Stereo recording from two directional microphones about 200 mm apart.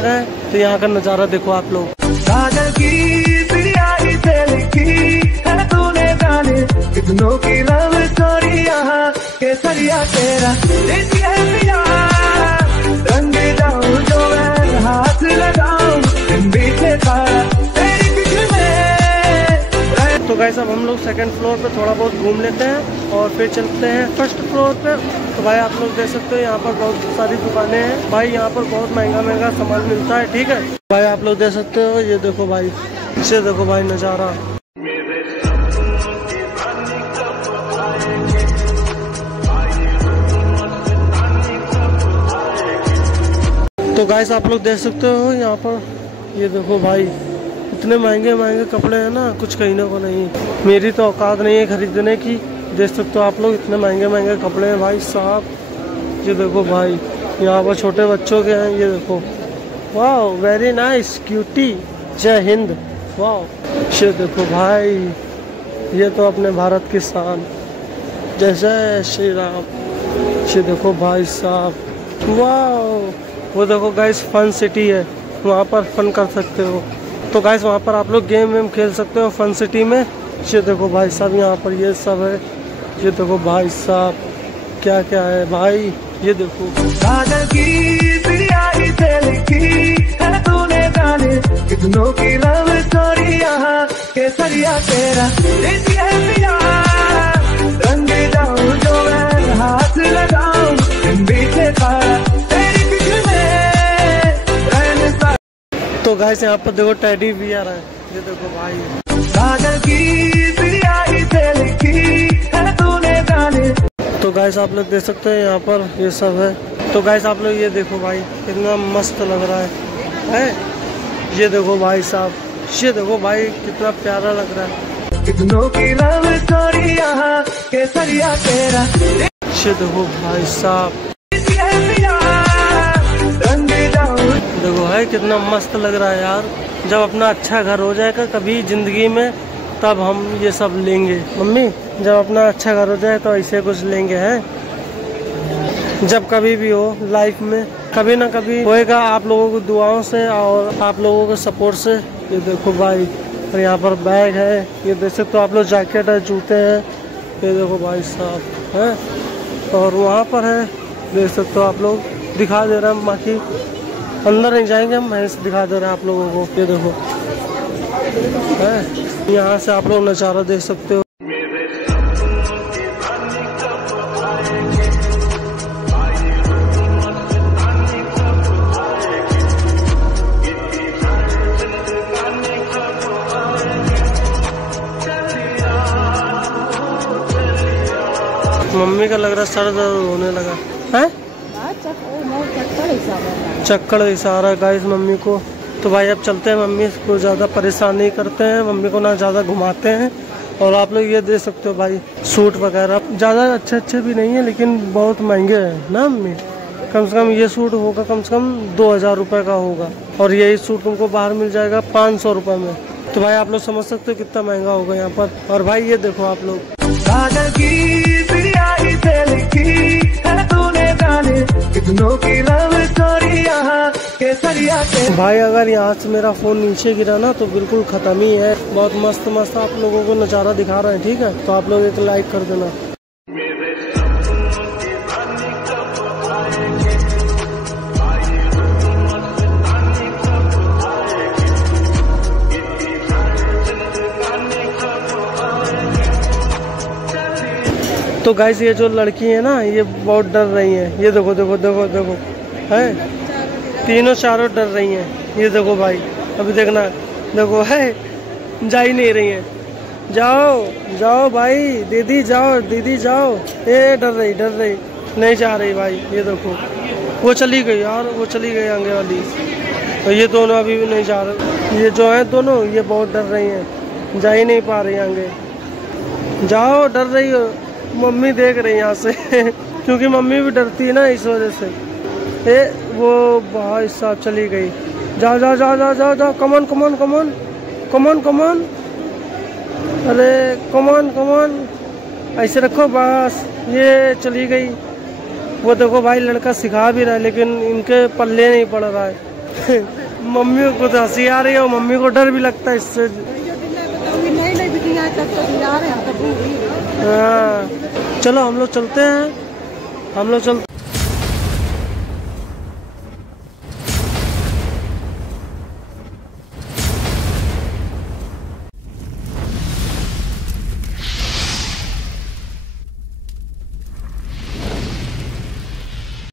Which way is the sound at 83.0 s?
5° left (ahead or behind).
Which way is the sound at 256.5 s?
5° left (ahead or behind).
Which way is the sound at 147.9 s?
10° left (ahead or behind).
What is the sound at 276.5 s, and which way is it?
Speech, centre (ahead or behind).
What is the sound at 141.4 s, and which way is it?
Speech, 15° right (ahead or behind).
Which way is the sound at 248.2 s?
Centre (ahead or behind).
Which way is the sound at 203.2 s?
5° right (ahead or behind).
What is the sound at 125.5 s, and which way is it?
Music, centre (ahead or behind).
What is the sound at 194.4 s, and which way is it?
Speech, centre (ahead or behind).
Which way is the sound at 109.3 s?
Centre (ahead or behind).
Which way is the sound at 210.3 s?
Centre (ahead or behind).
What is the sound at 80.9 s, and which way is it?
Speech, 20° left (ahead or behind).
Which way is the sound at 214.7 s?
30° left (ahead or behind).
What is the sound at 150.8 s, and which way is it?
Speech, 20° left (ahead or behind).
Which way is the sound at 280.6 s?
10° right (ahead or behind).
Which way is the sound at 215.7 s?
20° left (ahead or behind).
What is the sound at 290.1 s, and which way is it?
Speech, 5° right (ahead or behind).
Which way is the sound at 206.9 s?
5° right (ahead or behind).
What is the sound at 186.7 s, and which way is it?
Music, centre (ahead or behind).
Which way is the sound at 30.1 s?
Centre (ahead or behind).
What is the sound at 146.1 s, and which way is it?
Speech, 10° left (ahead or behind).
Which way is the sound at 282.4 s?
10° right (ahead or behind).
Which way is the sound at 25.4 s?
Centre (ahead or behind).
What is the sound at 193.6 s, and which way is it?
Speech, 10° left (ahead or behind).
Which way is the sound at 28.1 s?
Centre (ahead or behind).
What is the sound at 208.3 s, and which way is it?
Speech, 10° left (ahead or behind).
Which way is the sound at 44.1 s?
45° left (ahead or behind).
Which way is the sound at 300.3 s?
Centre (ahead or behind).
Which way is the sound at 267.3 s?
5° left (ahead or behind).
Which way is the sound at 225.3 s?
10° left (ahead or behind).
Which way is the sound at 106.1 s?
20° left (ahead or behind).